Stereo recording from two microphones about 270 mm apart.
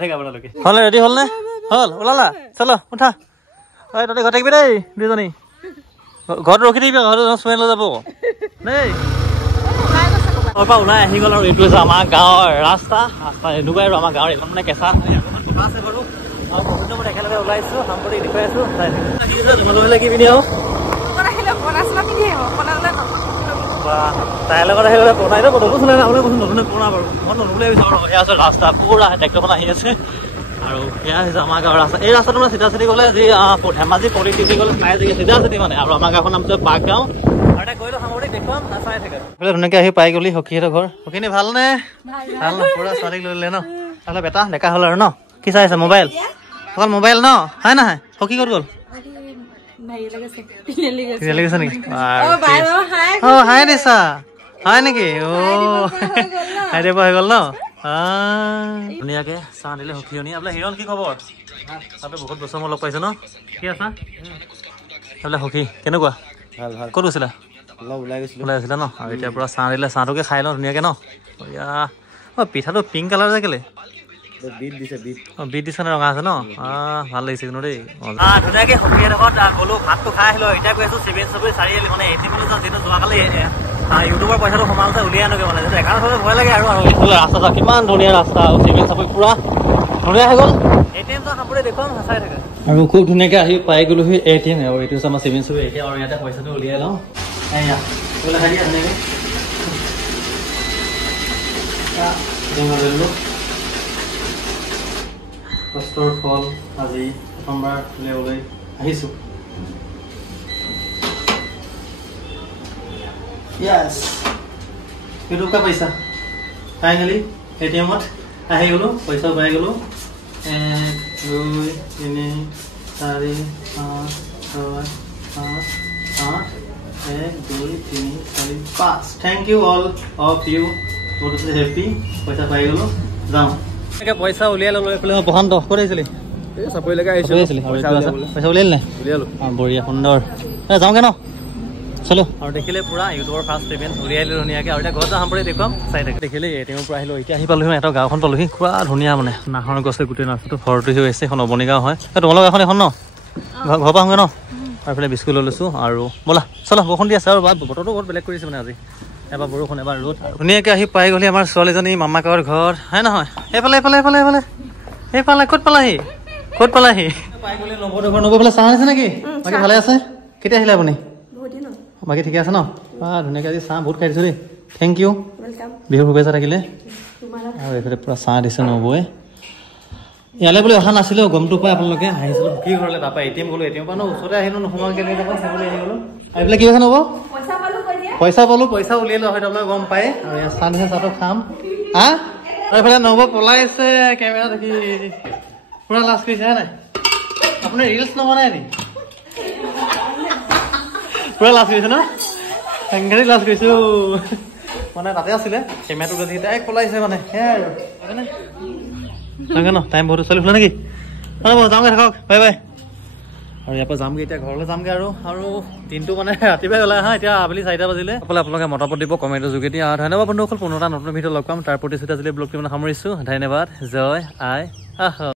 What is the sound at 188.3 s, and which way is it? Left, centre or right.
A man's voice, centre.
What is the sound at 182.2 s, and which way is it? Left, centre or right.
A man's voice, centre.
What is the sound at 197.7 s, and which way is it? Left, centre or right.
A man's voice, centre.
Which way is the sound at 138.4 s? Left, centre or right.
Centre.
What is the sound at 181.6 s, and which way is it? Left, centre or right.
A man's voice, right.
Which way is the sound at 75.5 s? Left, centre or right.
Centre.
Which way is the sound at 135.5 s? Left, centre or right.
Centre.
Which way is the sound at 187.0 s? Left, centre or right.
Centre.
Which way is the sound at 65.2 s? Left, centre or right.
Centre.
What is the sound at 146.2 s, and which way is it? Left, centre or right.
Speech, centre.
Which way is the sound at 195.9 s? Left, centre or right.
Centre.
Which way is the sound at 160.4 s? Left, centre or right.
Centre.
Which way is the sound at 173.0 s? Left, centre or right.
Centre.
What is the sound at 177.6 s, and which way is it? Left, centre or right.
Speech, centre.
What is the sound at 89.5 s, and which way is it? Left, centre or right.
Boat, centre.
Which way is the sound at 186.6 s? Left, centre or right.
Centre.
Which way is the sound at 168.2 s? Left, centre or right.
Centre.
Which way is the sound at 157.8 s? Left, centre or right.
Centre.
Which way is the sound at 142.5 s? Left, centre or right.
Centre.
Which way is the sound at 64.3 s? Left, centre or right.
Centre.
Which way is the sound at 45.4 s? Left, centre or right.
Centre.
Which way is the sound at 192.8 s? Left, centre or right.
Centre.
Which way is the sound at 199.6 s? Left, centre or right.
Centre.